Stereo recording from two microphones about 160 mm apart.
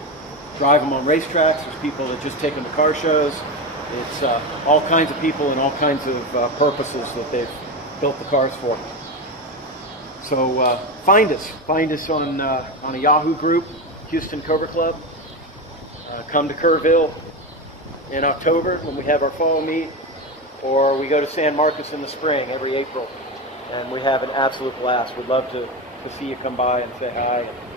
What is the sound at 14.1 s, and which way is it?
Speech, 60° left (ahead or behind).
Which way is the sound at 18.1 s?
55° left (ahead or behind).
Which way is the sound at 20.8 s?
45° left (ahead or behind).